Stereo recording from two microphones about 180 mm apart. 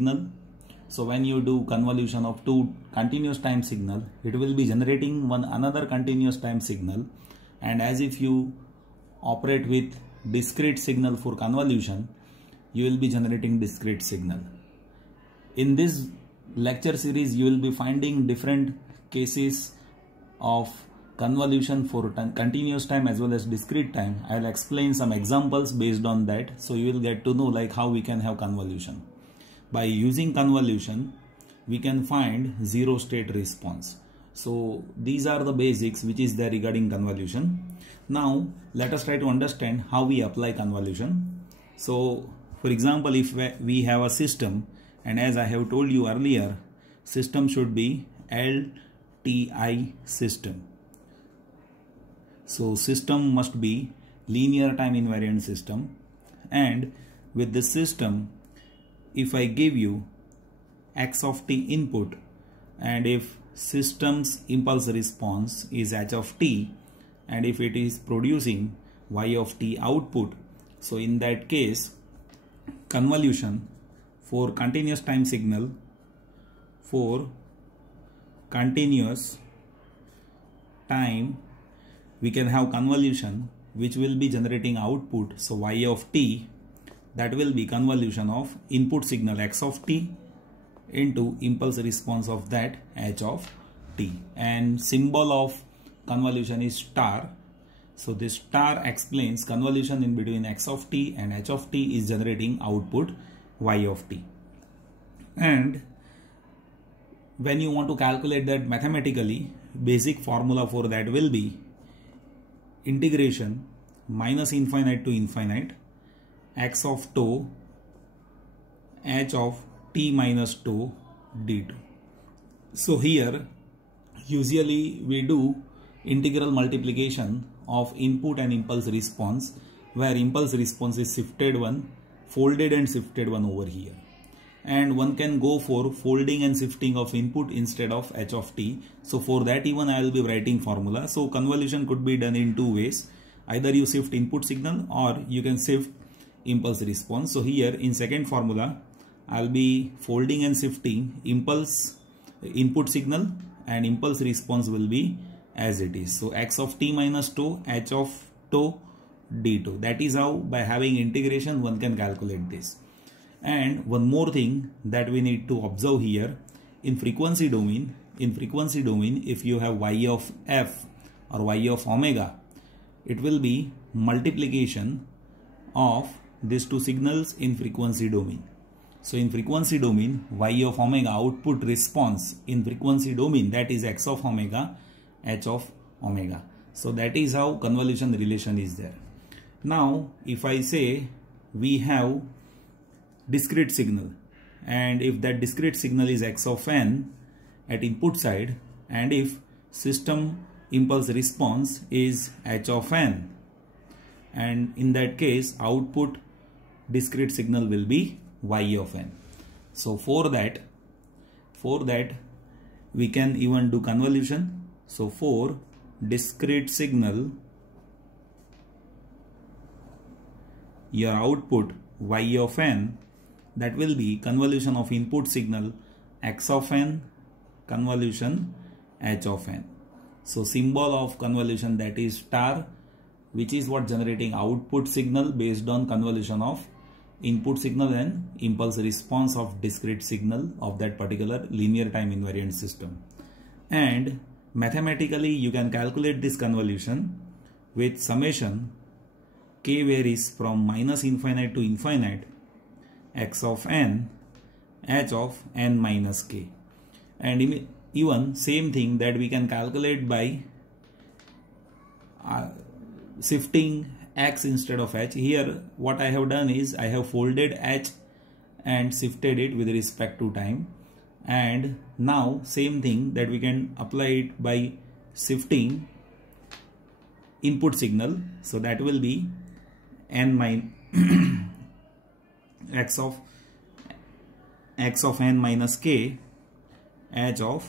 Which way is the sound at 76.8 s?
50° right (ahead or behind).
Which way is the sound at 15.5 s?
30° right (ahead or behind).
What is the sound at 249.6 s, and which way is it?
Speech, 45° right (ahead or behind).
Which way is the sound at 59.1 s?
45° right (ahead or behind).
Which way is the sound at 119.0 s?
45° right (ahead or behind).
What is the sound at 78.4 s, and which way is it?
Speech, 50° right (ahead or behind).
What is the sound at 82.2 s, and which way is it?
Speech, 45° right (ahead or behind).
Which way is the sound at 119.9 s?
45° right (ahead or behind).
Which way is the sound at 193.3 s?
50° right (ahead or behind).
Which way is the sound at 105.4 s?
45° right (ahead or behind).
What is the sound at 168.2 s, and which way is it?
A man's voice, 45° right (ahead or behind).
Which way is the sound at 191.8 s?
45° right (ahead or behind).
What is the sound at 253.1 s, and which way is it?
Speech, 45° right (ahead or behind).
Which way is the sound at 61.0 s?
45° right (ahead or behind).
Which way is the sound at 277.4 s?
45° right (ahead or behind).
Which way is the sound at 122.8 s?
45° right (ahead or behind).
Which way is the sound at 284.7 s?
45° right (ahead or behind).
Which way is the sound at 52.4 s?
45° right (ahead or behind).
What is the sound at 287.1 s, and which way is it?
Speech, 45° right (ahead or behind).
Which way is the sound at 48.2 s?
45° right (ahead or behind).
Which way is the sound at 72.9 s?
45° right (ahead or behind).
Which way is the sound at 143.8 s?
45° right (ahead or behind).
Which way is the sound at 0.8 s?
35° right (ahead or behind).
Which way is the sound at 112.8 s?
45° right (ahead or behind).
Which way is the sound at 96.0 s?
40° right (ahead or behind).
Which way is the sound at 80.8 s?
50° right (ahead or behind).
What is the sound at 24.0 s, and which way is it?
Speech, 30° right (ahead or behind).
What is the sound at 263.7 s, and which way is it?
Speech, 45° right (ahead or behind).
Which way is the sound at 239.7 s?
40° right (ahead or behind).